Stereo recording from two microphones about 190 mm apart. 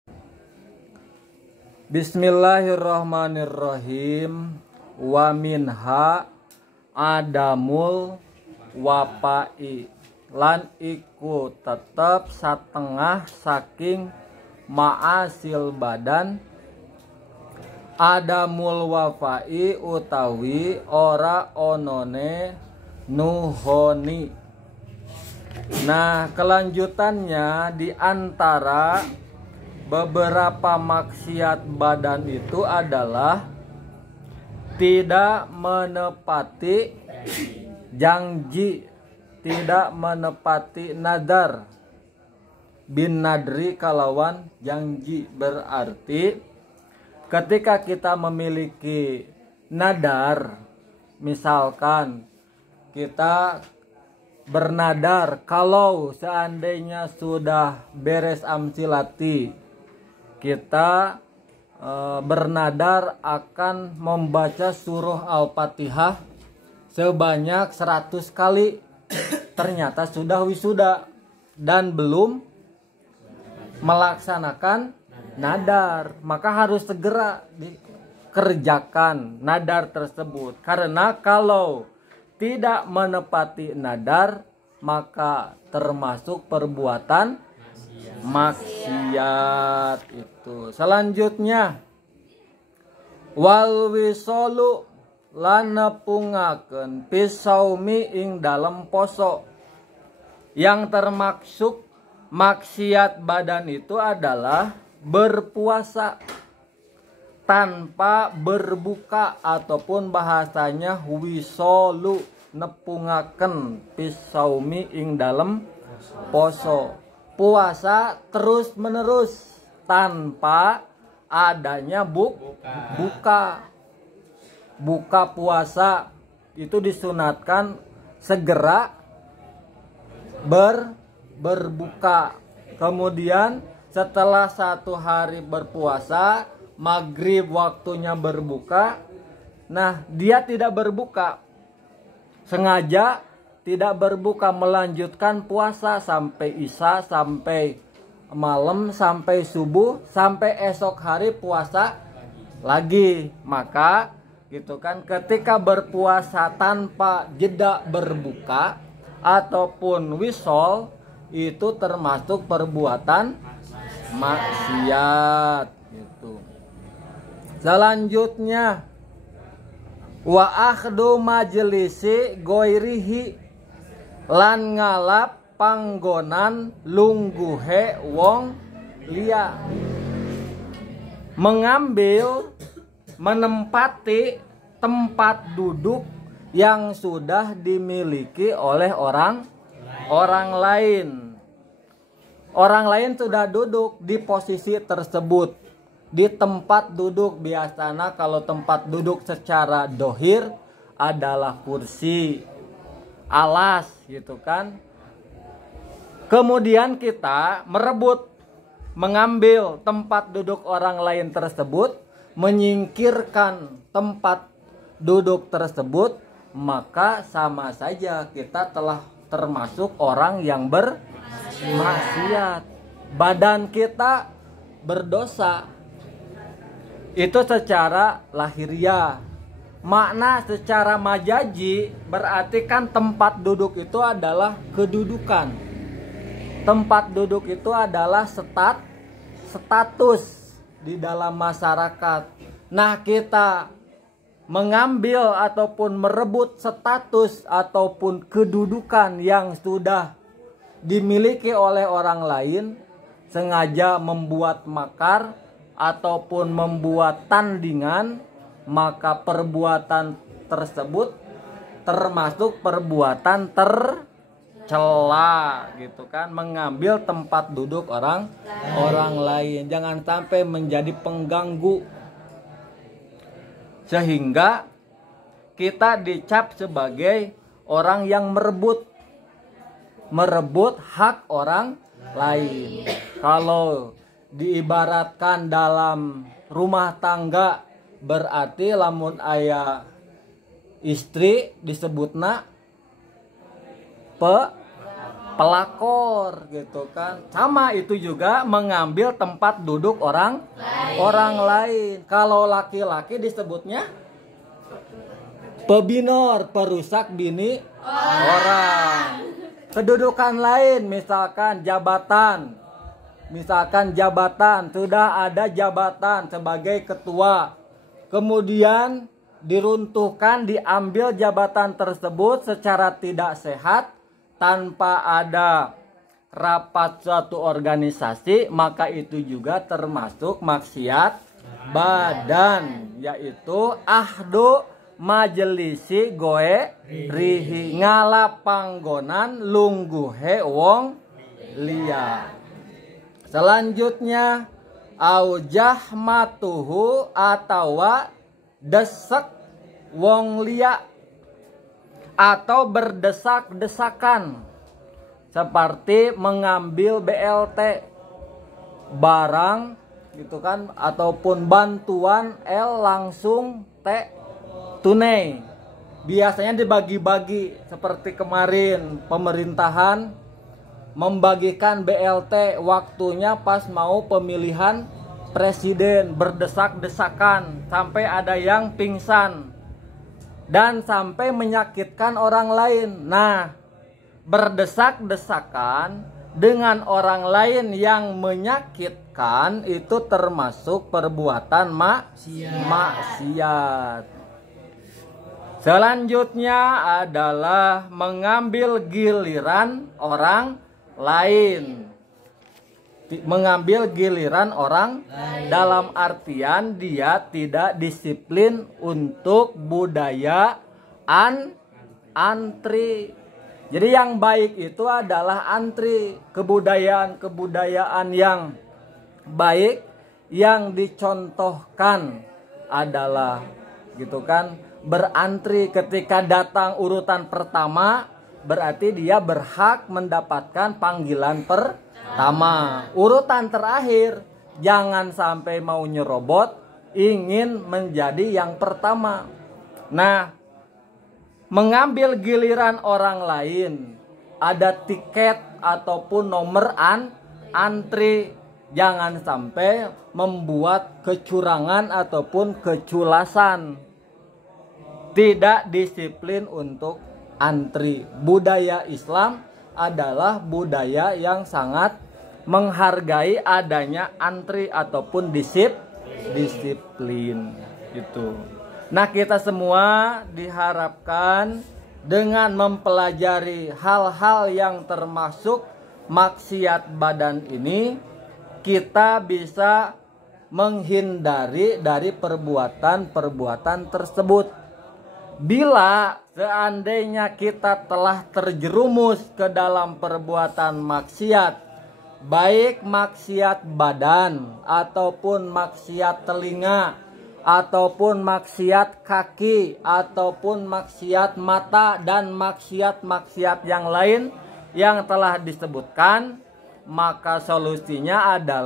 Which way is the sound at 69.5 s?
15° right (ahead or behind).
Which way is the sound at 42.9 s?
15° right (ahead or behind).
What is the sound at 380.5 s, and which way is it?
Speech, 10° right (ahead or behind).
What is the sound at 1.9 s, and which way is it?
A man's voice, 15° right (ahead or behind).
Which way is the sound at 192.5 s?
10° right (ahead or behind).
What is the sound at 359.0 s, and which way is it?
Speech, 10° right (ahead or behind).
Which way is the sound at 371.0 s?
25° right (ahead or behind).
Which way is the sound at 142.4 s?
10° right (ahead or behind).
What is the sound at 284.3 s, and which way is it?
Mantra, 20° right (ahead or behind).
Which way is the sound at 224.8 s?
25° right (ahead or behind).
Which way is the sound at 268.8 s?
30° right (ahead or behind).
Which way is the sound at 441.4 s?
5° right (ahead or behind).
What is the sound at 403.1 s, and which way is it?
A woman's voice, 20° right (ahead or behind).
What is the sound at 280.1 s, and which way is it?
Speech, 10° right (ahead or behind).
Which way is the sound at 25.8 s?
15° right (ahead or behind).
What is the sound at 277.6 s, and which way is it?
Speech, 5° right (ahead or behind).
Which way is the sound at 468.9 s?
15° right (ahead or behind).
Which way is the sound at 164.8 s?
20° right (ahead or behind).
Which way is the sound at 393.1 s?
15° right (ahead or behind).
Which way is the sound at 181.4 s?
10° right (ahead or behind).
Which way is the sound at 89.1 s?
15° right (ahead or behind).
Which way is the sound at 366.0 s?
20° right (ahead or behind).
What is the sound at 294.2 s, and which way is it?
A man's voice, 10° right (ahead or behind).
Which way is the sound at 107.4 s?
10° right (ahead or behind).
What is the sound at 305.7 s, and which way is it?
Speech, 40° right (ahead or behind).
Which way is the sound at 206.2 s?
5° right (ahead or behind).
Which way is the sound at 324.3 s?
20° right (ahead or behind).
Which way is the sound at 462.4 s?
10° right (ahead or behind).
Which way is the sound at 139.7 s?
15° right (ahead or behind).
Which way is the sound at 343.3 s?
20° right (ahead or behind).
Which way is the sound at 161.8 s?
20° right (ahead or behind).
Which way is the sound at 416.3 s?
10° right (ahead or behind).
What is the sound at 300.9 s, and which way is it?
Speech, 15° right (ahead or behind).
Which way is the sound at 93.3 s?
15° right (ahead or behind).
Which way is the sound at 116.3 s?
15° right (ahead or behind).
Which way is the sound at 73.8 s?
20° right (ahead or behind).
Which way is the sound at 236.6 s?
10° right (ahead or behind).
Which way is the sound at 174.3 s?
15° right (ahead or behind).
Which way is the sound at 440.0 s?
10° right (ahead or behind).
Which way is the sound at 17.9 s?
15° right (ahead or behind).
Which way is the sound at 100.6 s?
10° right (ahead or behind).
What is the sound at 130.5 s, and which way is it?
Speech, 15° right (ahead or behind).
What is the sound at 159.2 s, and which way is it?
Speech, 15° right (ahead or behind).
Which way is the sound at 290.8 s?
25° right (ahead or behind).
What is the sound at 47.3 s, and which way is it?
A man's voice, 10° right (ahead or behind).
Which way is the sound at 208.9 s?
5° right (ahead or behind).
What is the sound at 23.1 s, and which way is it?
Speech, 20° right (ahead or behind).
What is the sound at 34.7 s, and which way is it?
Speech, 10° right (ahead or behind).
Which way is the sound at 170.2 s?
15° right (ahead or behind).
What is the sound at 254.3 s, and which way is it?
Speech, 20° right (ahead or behind).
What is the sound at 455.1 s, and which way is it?
Speech, 5° right (ahead or behind).